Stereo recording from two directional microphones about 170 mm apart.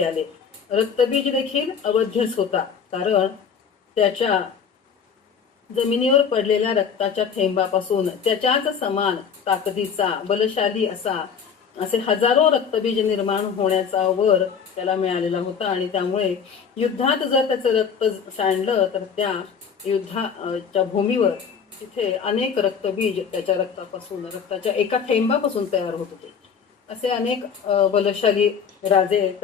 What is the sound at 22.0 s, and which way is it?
Speech, 40° left (ahead or behind).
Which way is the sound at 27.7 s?
40° left (ahead or behind).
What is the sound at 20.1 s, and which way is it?
Speech, 40° left (ahead or behind).